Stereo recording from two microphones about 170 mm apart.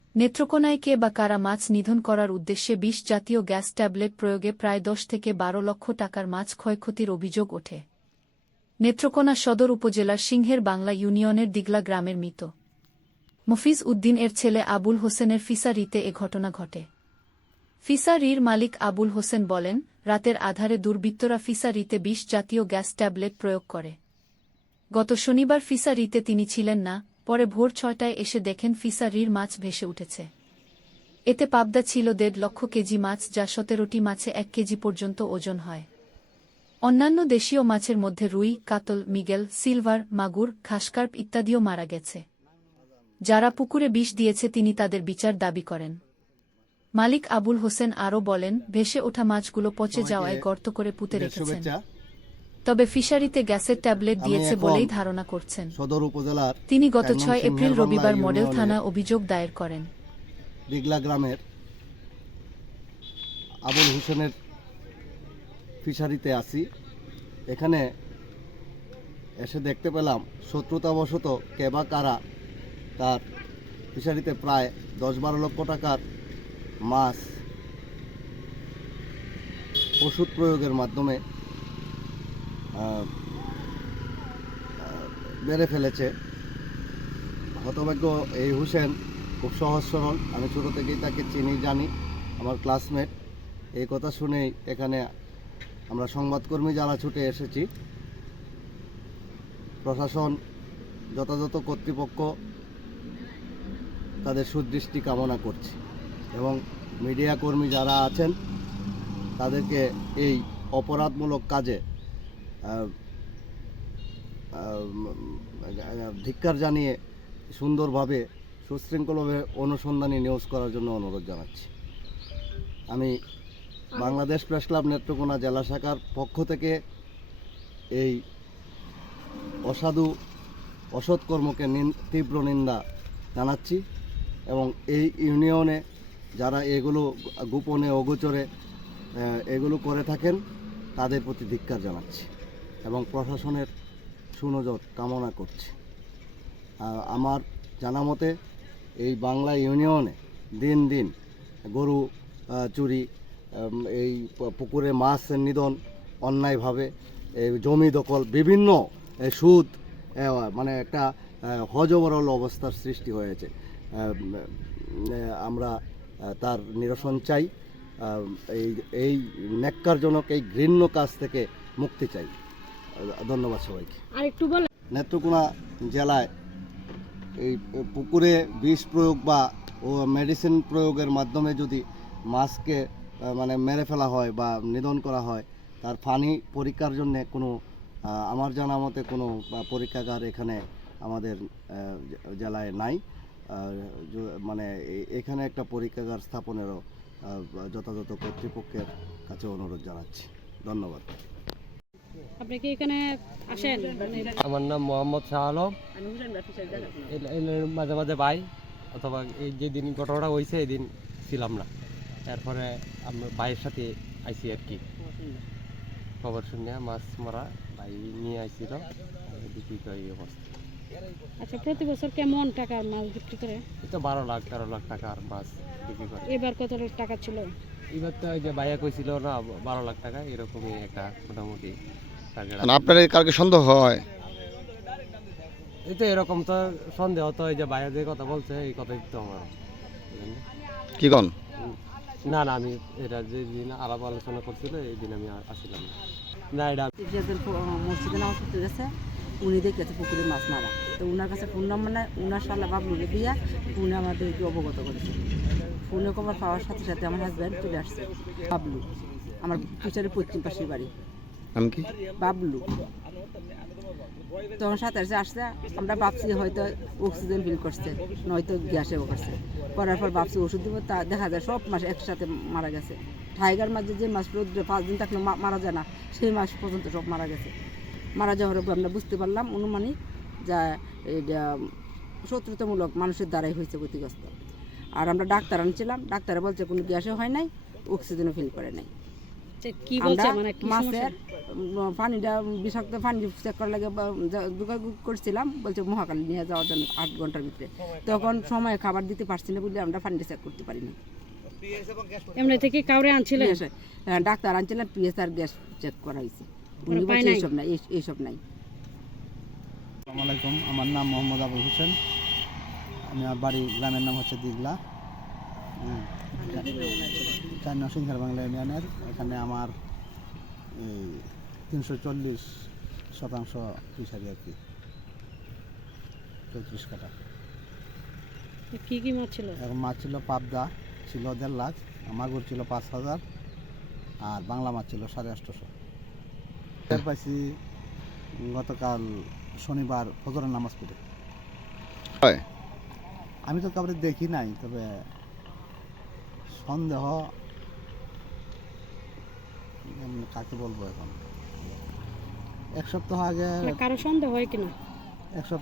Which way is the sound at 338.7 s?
40° right (ahead or behind).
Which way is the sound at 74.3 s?
30° right (ahead or behind).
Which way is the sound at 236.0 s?
25° right (ahead or behind).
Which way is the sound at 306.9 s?
65° right (ahead or behind).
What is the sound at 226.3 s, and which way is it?
Speech, 60° right (ahead or behind).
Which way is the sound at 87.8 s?
30° right (ahead or behind).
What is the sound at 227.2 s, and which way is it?
Speech, 60° right (ahead or behind).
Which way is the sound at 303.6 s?
25° right (ahead or behind).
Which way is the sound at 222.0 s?
65° right (ahead or behind).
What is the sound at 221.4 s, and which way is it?
Speech, 55° right (ahead or behind).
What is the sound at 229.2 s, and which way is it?
Speech, 25° right (ahead or behind).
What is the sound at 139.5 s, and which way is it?
Speech, 20° right (ahead or behind).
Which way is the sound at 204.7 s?
25° right (ahead or behind).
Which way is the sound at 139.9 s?
30° right (ahead or behind).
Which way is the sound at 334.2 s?
30° right (ahead or behind).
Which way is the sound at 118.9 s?
30° right (ahead or behind).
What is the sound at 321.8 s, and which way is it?
Speech, 30° right (ahead or behind).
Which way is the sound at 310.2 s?
65° right (ahead or behind).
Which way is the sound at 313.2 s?
20° right (ahead or behind).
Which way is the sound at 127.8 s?
35° right (ahead or behind).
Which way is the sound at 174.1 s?
25° left (ahead or behind).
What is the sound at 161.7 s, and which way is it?
Speech, 30° right (ahead or behind).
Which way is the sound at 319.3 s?
30° right (ahead or behind).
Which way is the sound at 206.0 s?
50° left (ahead or behind).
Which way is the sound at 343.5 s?
35° right (ahead or behind).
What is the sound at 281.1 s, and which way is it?
Speech, 25° right (ahead or behind).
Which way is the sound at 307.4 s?
25° right (ahead or behind).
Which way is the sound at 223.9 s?
25° right (ahead or behind).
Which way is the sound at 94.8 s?
30° right (ahead or behind).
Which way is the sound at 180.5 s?
25° right (ahead or behind).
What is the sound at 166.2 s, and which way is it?
Speech, 35° right (ahead or behind).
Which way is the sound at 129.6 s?
35° right (ahead or behind).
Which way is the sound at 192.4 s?
30° right (ahead or behind).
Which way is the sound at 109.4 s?
35° right (ahead or behind).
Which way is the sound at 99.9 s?
30° right (ahead or behind).